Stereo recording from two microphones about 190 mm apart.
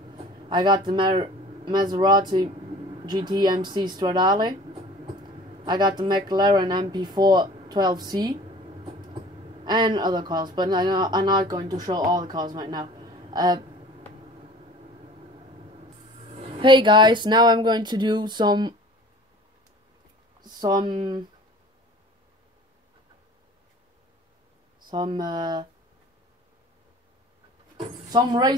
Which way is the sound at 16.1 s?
35° right (ahead or behind).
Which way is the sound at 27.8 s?
30° right (ahead or behind).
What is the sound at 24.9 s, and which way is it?
Speech, 20° right (ahead or behind).